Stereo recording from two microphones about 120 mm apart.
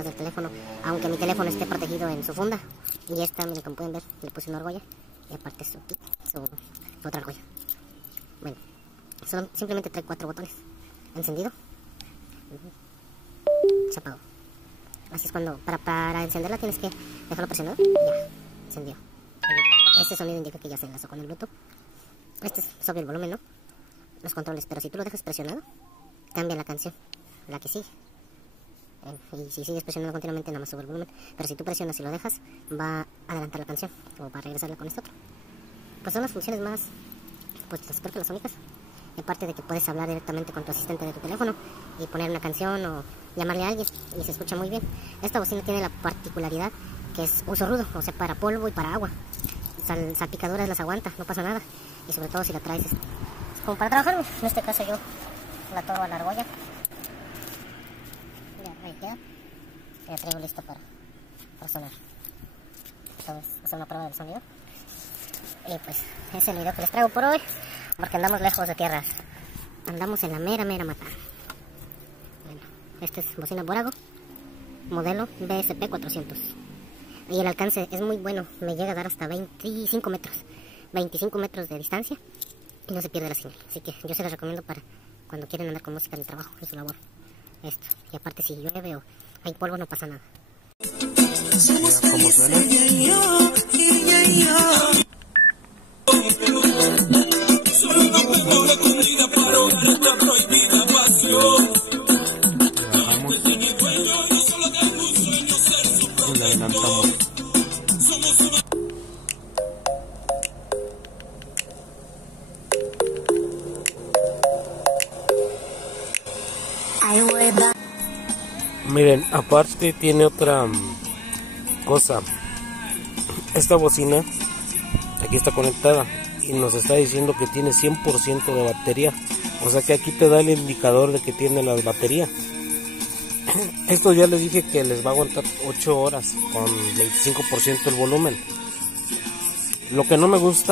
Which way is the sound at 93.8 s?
30° left (ahead or behind).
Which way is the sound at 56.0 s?
Centre (ahead or behind).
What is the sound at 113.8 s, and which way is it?
Music, 60° left (ahead or behind).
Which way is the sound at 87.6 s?
5° right (ahead or behind).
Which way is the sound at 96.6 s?
15° left (ahead or behind).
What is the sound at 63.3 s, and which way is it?
A woman's voice, 25° left (ahead or behind).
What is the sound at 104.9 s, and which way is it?
Music, 60° left (ahead or behind).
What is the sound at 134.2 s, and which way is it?
Speech, 15° left (ahead or behind).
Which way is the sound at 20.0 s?
5° right (ahead or behind).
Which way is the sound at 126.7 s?
15° left (ahead or behind).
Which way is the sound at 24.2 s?
5° right (ahead or behind).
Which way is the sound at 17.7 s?
10° left (ahead or behind).